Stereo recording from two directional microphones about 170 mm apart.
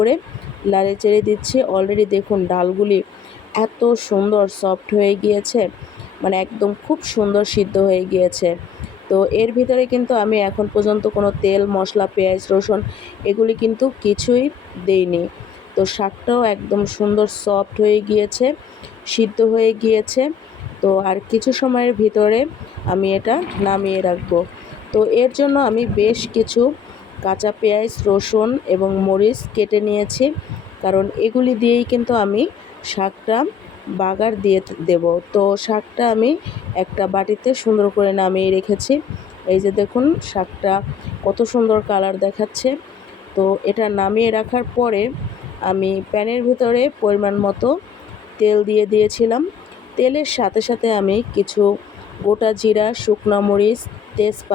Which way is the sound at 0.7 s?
30° left (ahead or behind).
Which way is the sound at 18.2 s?
30° left (ahead or behind).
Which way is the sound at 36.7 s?
35° left (ahead or behind).